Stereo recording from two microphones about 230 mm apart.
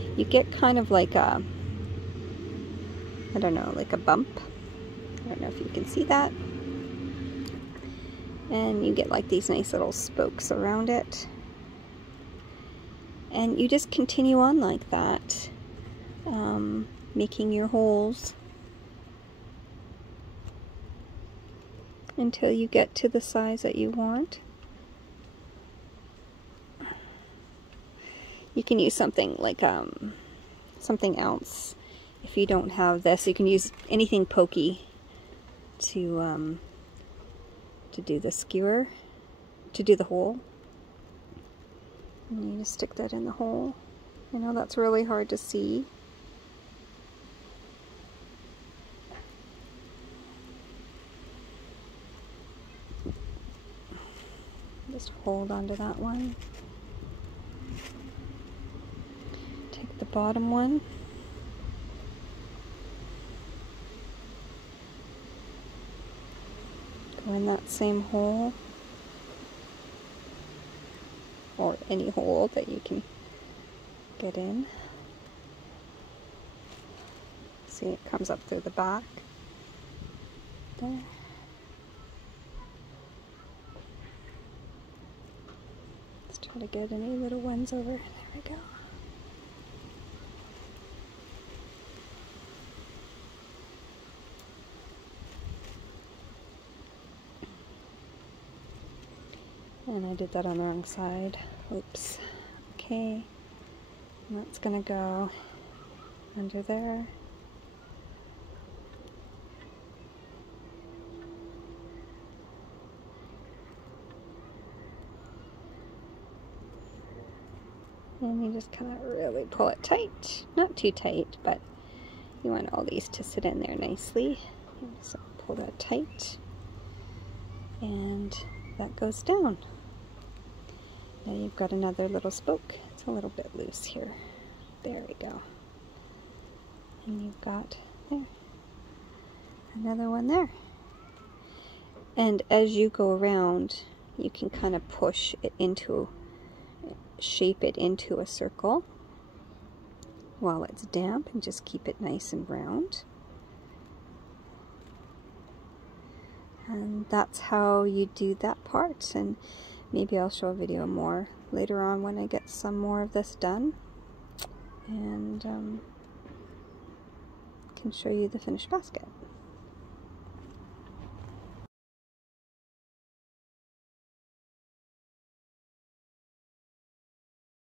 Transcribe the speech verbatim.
you get kind of like a, I don't know, like a bump. I don't know if you can see that. And you get like these nice little spokes around it. And you just continue on like that, um, making your holes until you get to the size that you want. You can use something like um, something else. If you don't have this, you can use anything pokey to um, to do the skewer, to do the hole. And you just stick that in the hole. I know that's really hard to see. Just hold onto that one. Take the bottom one. Go in that same hole. Or any hole that you can get in. See, it comes up through the back. There. Let's try to get any little ones over. There we go. And I did that on the wrong side. Oops. Okay. And that's gonna go under there. And you just kind of really pull it tight. Not too tight, but you want all these to sit in there nicely. So pull that tight. And that goes down. Now you've got another little spoke. It's a little bit loose here. There we go. And you've got there another one there. And as you go around, you can kind of push it into, shape it into a circle while it's damp, and just keep it nice and round. And that's how you do that part. And maybe I'll show a video more later on when I get some more of this done, and um, can show you the finished basket.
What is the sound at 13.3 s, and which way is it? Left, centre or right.
Speech, left.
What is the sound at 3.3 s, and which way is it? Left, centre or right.
Speech, centre.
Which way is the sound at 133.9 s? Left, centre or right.
Left.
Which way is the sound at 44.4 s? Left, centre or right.
Centre.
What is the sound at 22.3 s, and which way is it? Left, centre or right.
Speech, centre.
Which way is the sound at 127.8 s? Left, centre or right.
Left.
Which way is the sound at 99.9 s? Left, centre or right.
Left.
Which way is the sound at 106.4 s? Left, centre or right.
Left.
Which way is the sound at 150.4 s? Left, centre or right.
Centre.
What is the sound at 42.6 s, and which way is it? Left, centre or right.
Speech, centre.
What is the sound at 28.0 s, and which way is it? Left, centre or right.
Speech, centre.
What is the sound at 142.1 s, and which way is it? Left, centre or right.
Speech, centre.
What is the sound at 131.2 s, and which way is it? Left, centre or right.
Speech, left.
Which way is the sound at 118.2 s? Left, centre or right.
Left.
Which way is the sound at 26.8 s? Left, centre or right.
Left.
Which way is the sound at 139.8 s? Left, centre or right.
Centre.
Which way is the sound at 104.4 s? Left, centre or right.
Left.